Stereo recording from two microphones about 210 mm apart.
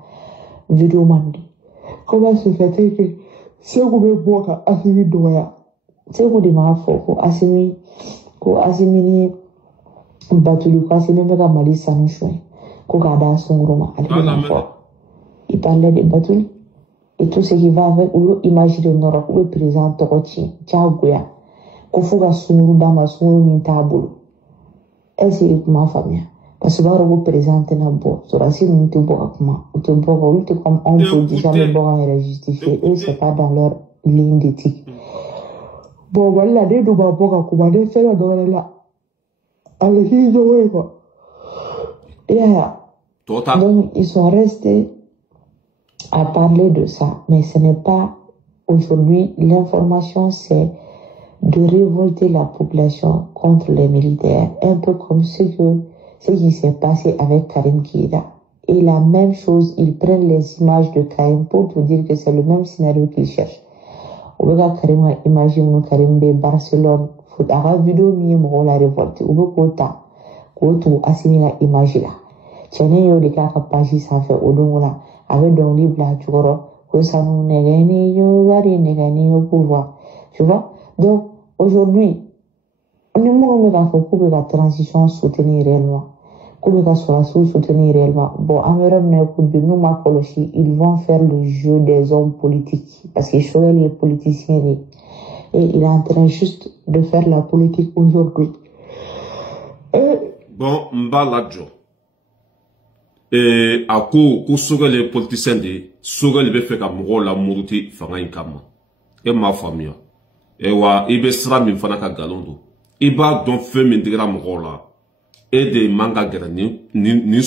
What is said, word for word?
Video man ne. Comment se fait-il que si vous me voyez Assimi doya, si vous demandez pour Assimi, pour Assimi ni batulu Assimi mega mali sanushwe, ko gada son roma il parlait de batulu et tout ce qui va avec ou imaginer nora ou présent tochi, tchagoya, ko fuga sunu dama sunu min tabulu. Est-ce ma famille? Parce que vous présentez na bo, sur la scène tu bois comment, ou tu bois ou tu comme on peut déjà le boire et le justifier, eux c'est pas dans leur ligne d'éthique. Bon voilà, des deux bois boire comment des faire dans la, avec qui jouer quoi. Yeah. Donc ils sont restés à parler de ça, mais ce n'est pas aujourd'hui l'information, c'est de révolter la population contre les militaires, un peu comme ce que ce qui s'est passé avec Karim Kida. Et la même chose, ils prennent les images de Karim pour te dire que c'est le même scénario qu'ils cherchent. Ou bien Karim a imaginé Karim de Barcelone, faut avoir vidéo minimum la révolte. Ou bien Kota, Koto Assimi a imagé là. Tiens, yo de cas capagis ça fait au don là, avec don libre là, tu vois, que ça nous négagne yo, vari négagne au pouvoir. Tu vois? Donc, aujourd'hui, on ne peut pas faire que la transition soutenir réellement. Que la transition soutenir réellement. Bon, en Europe, nous, ils vont faire le jeu des hommes politiques. Parce qu'ils sont les politiciens. Et il est en train juste de faire la politique aujourd'hui. Et... Bon, Mbaladjo. Et à quoi, que les politiciens, souvent les faire comme rôle la mourute, faire un kama. Et ma famille. Et wa, il be sera min fana ka galondo. Iba don feu min digra mɔgɔw la. Et de manga gɛrɛ ni, ni, ni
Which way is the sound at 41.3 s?
50° right (ahead or behind).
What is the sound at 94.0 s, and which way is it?
Speech, 50° right (ahead or behind).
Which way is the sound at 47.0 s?
50° right (ahead or behind).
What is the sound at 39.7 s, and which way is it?
Speech, 50° right (ahead or behind).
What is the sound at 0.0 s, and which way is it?
Speech, 50° right (ahead or behind).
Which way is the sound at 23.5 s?
50° right (ahead or behind).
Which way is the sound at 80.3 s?
50° right (ahead or behind).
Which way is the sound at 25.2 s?
50° right (ahead or behind).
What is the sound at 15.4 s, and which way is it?
Speech, 50° right (ahead or behind).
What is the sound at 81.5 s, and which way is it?
Speech, 50° right (ahead or behind).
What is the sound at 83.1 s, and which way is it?
Speech, 50° right (ahead or behind).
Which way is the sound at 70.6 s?
50° right (ahead or behind).